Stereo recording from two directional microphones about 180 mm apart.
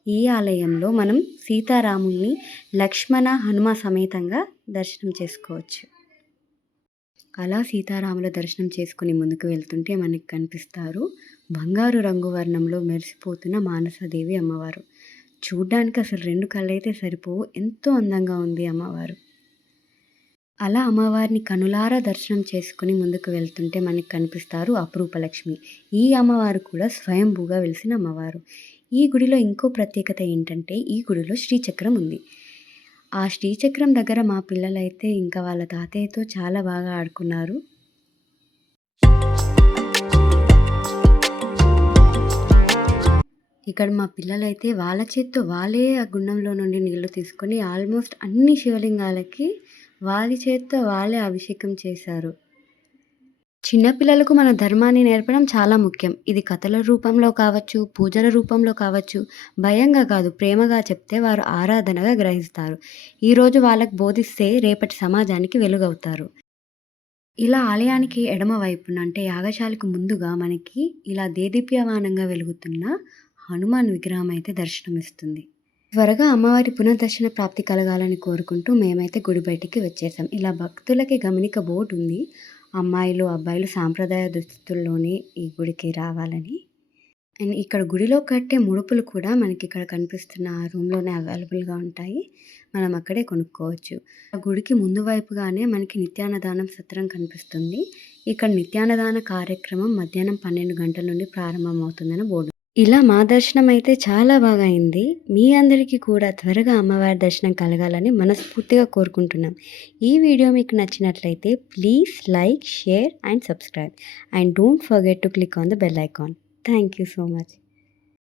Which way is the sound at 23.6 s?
10° left (ahead or behind).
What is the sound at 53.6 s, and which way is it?
Speech, 40° left (ahead or behind).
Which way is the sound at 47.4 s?
15° left (ahead or behind).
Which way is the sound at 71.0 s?
5° left (ahead or behind).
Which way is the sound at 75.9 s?
20° left (ahead or behind).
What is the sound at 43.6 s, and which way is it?
Speech, 20° left (ahead or behind).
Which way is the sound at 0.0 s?
10° left (ahead or behind).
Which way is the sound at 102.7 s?
50° left (ahead or behind).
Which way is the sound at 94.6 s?
15° left (ahead or behind).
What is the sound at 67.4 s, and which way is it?
Speech, 10° left (ahead or behind).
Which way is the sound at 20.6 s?
10° left (ahead or behind).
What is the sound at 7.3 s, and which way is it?
Speech, 10° left (ahead or behind).